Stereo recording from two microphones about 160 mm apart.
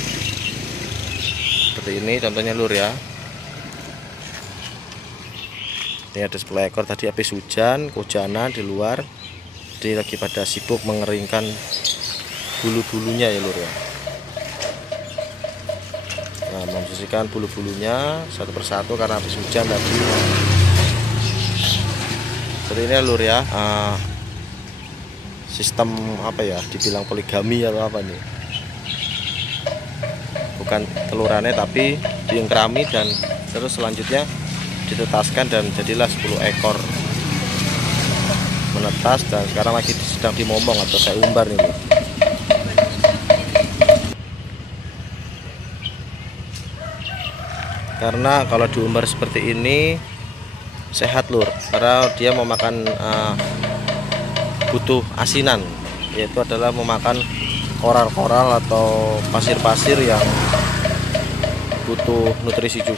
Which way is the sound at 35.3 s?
5° right (ahead or behind).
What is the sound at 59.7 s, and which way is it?
Speech, 15° left (ahead or behind).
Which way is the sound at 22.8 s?
20° right (ahead or behind).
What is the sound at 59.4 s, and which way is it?
Speech, centre (ahead or behind).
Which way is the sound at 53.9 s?
45° right (ahead or behind).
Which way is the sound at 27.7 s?
5° left (ahead or behind).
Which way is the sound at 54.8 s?
5° right (ahead or behind).